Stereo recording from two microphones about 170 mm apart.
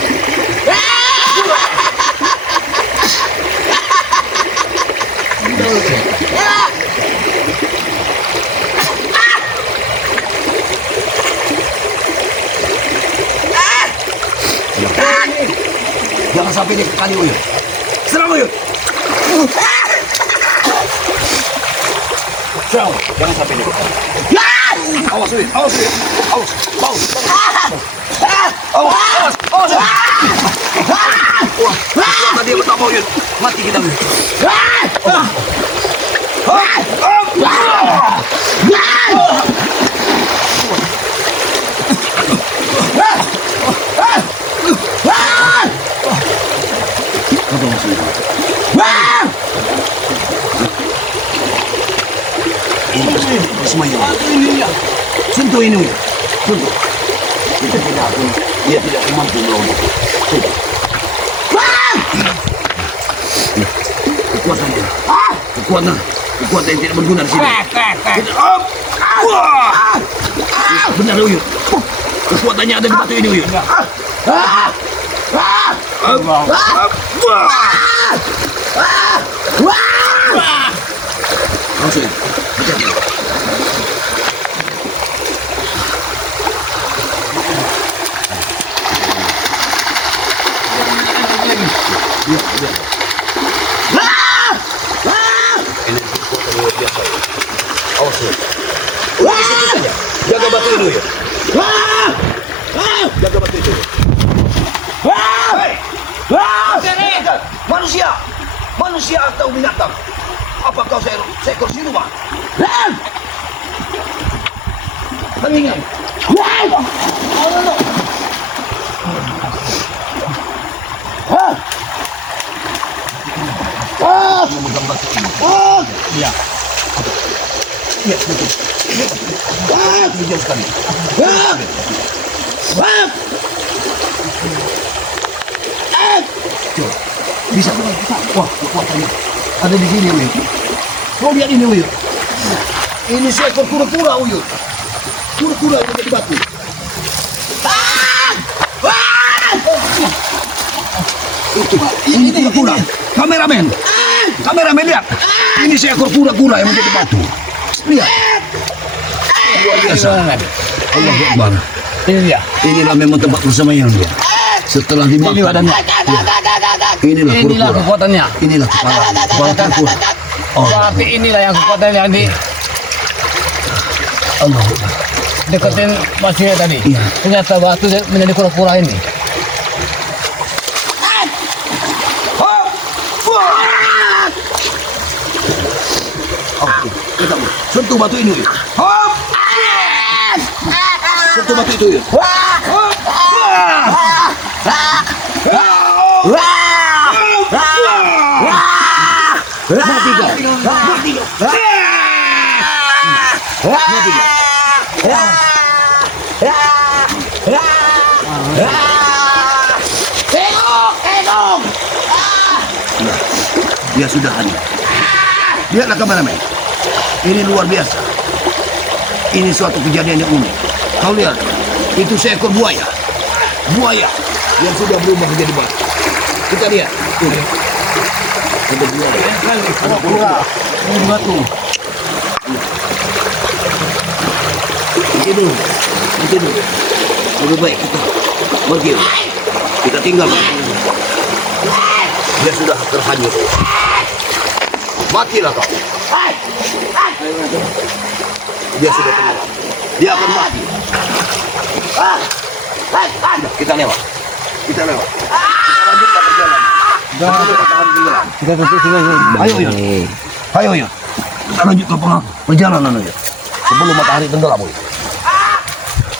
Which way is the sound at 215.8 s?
5° right (ahead or behind).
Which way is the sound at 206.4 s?
40° right (ahead or behind).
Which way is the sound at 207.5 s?
45° right (ahead or behind).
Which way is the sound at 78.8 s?
15° right (ahead or behind).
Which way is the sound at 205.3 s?
50° right (ahead or behind).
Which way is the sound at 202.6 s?
10° right (ahead or behind).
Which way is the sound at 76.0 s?
10° left (ahead or behind).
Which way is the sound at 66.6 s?
5° right (ahead or behind).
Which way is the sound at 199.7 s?
10° right (ahead or behind).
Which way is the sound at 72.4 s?
5° left (ahead or behind).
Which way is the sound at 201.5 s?
60° left (ahead or behind).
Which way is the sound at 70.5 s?
25° right (ahead or behind).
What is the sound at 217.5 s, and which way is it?
Speech, 5° right (ahead or behind).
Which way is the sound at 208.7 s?
35° right (ahead or behind).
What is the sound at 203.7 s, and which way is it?
Sheep, 30° right (ahead or behind).